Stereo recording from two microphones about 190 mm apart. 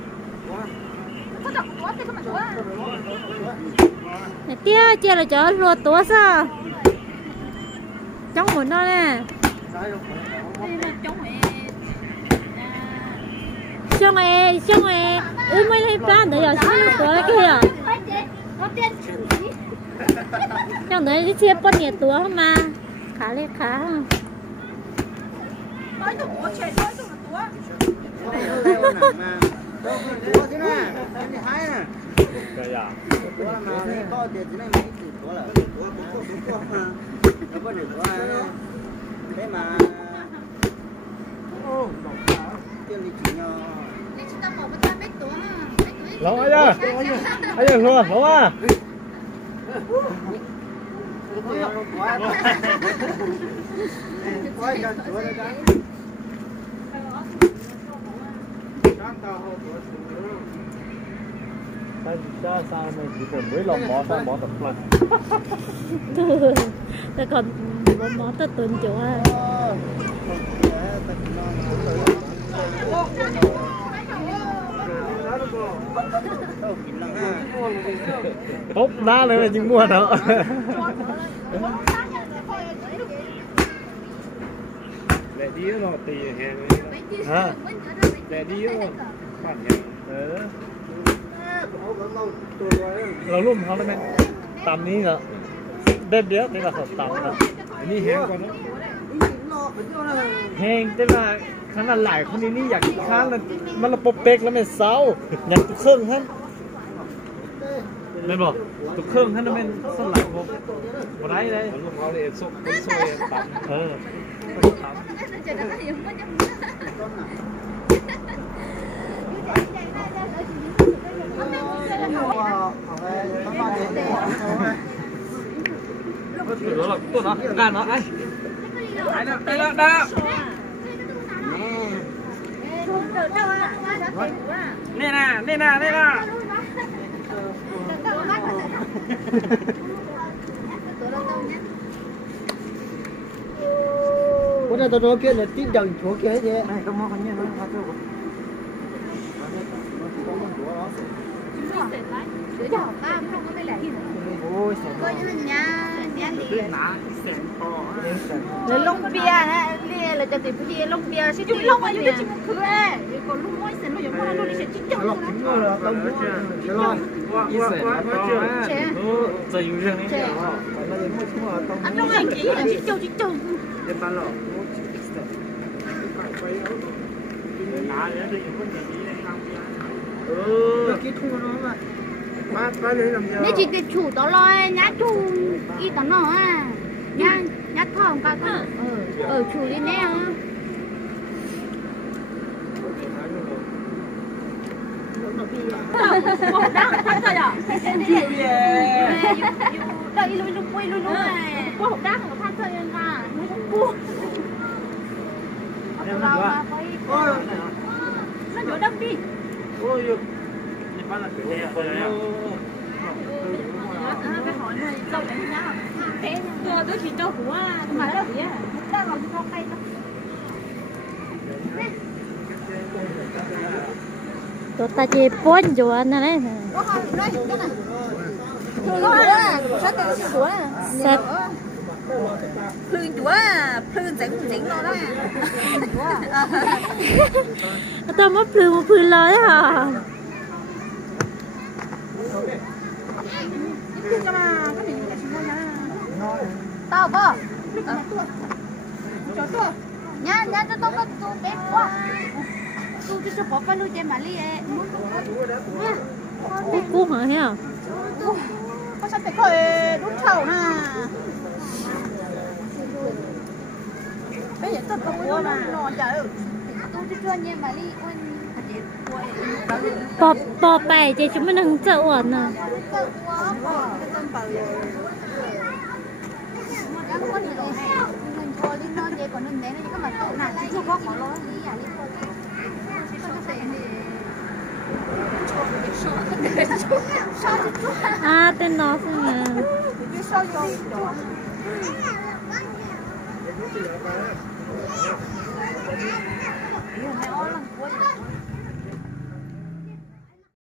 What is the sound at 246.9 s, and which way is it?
Speech, 5° right (ahead or behind).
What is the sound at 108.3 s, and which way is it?
Speech, 45° right (ahead or behind).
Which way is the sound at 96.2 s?
40° right (ahead or behind).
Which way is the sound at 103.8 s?
40° right (ahead or behind).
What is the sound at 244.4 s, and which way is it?
A woman's voice, 25° right (ahead or behind).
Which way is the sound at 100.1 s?
40° right (ahead or behind).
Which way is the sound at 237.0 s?
30° right (ahead or behind).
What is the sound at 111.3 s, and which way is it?
Speech, 45° right (ahead or behind).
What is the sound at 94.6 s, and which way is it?
Speech, 45° right (ahead or behind).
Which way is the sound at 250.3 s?
10° right (ahead or behind).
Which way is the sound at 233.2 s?
Centre (ahead or behind).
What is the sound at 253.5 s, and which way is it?
Speech, 40° right (ahead or behind).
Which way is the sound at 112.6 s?
60° right (ahead or behind).